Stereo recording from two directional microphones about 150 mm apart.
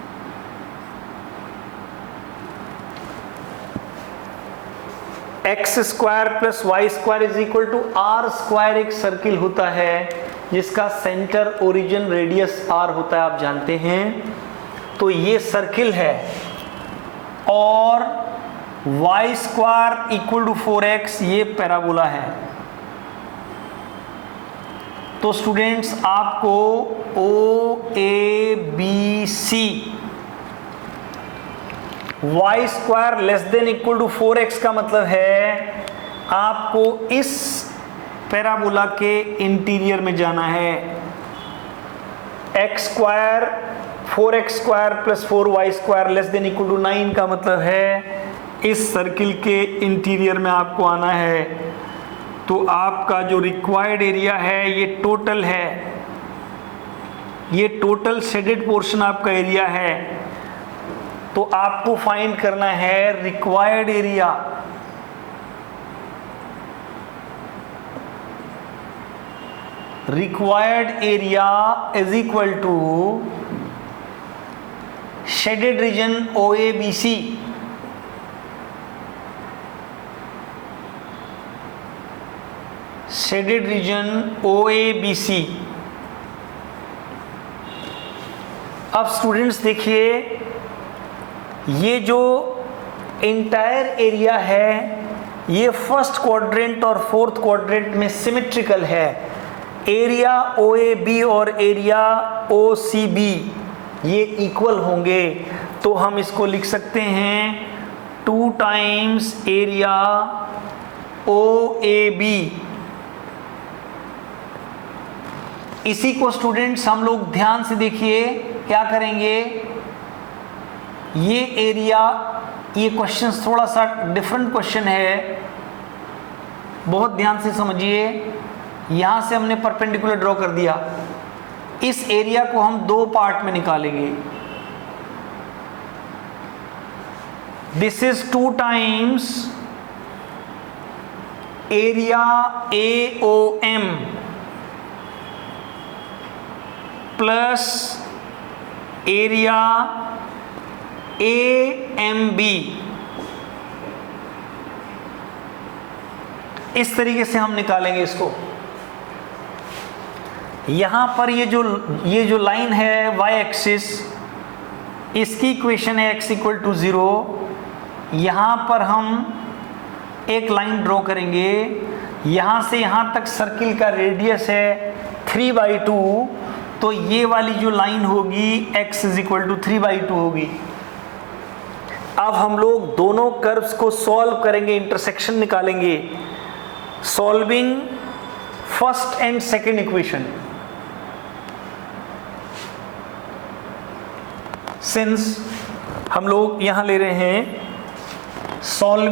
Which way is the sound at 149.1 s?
10° right (ahead or behind).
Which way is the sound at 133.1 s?
15° right (ahead or behind).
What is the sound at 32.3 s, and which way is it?
A man's voice, 10° right (ahead or behind).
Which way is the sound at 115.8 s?
10° right (ahead or behind).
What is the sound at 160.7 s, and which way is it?
A man's voice, 10° right (ahead or behind).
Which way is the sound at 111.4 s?
15° right (ahead or behind).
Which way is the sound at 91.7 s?
10° right (ahead or behind).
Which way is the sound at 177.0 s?
10° right (ahead or behind).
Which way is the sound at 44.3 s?
10° right (ahead or behind).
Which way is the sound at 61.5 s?
15° right (ahead or behind).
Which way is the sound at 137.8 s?
10° right (ahead or behind).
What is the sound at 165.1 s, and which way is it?
A man's voice, 10° right (ahead or behind).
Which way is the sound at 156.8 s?
10° right (ahead or behind).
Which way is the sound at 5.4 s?
10° right (ahead or behind).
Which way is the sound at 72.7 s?
35° right (ahead or behind).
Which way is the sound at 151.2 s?
10° right (ahead or behind).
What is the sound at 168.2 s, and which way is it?
A man's voice, 10° right (ahead or behind).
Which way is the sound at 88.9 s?
10° right (ahead or behind).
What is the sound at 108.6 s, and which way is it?
A woman's voice, 10° right (ahead or behind).